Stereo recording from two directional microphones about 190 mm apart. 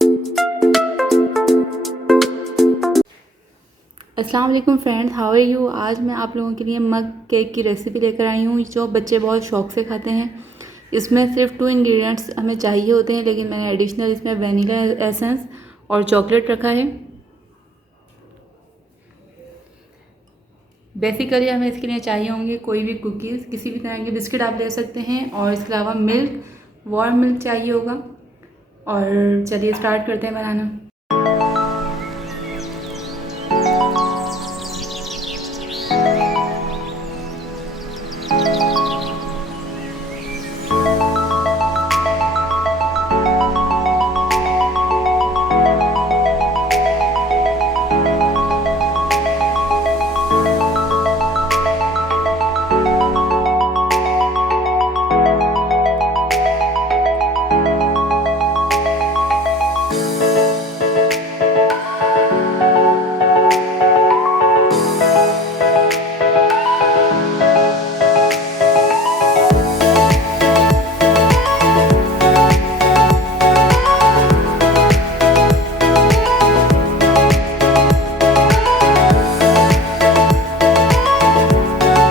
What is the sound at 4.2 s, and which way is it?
A woman's voice, 20° right (ahead or behind).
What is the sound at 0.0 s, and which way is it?
Music, centre (ahead or behind).